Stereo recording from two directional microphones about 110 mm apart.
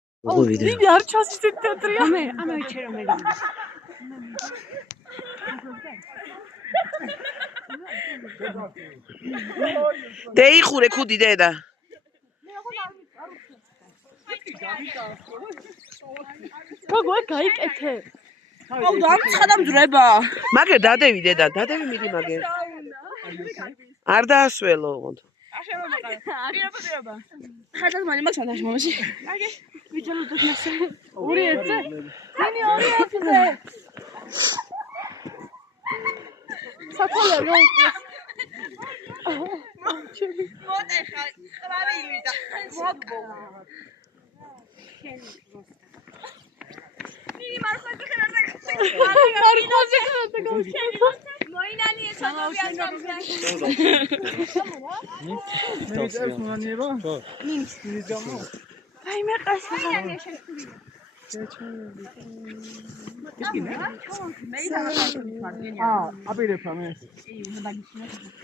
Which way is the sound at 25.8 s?
45° right (ahead or behind).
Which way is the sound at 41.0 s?
60° right (ahead or behind).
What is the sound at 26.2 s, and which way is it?
Speech, 25° right (ahead or behind).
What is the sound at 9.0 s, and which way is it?
Speech, 20° right (ahead or behind).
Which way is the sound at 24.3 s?
25° right (ahead or behind).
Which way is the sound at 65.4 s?
20° right (ahead or behind).